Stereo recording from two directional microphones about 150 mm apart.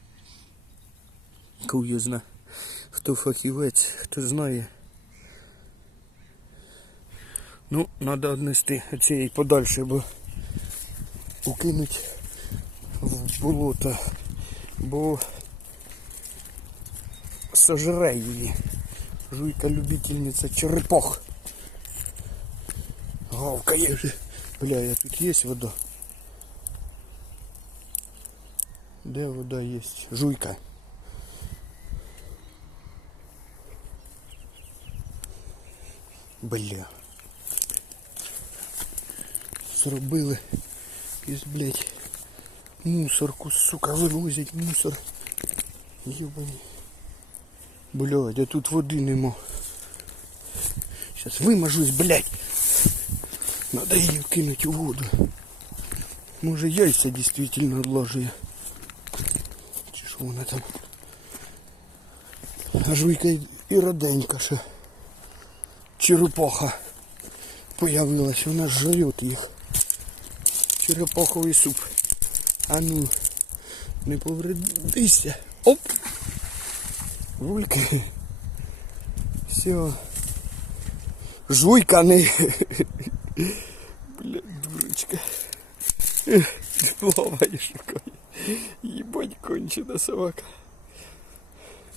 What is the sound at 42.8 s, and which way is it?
Speech, 40° right (ahead or behind).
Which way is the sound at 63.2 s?
30° right (ahead or behind).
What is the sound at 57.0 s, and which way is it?
Speech, 30° right (ahead or behind).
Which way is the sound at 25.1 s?
30° right (ahead or behind).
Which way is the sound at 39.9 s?
40° right (ahead or behind).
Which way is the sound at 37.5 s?
45° left (ahead or behind).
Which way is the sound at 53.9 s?
45° right (ahead or behind).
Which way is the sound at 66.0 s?
35° right (ahead or behind).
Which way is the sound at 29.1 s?
30° right (ahead or behind).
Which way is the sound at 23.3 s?
25° right (ahead or behind).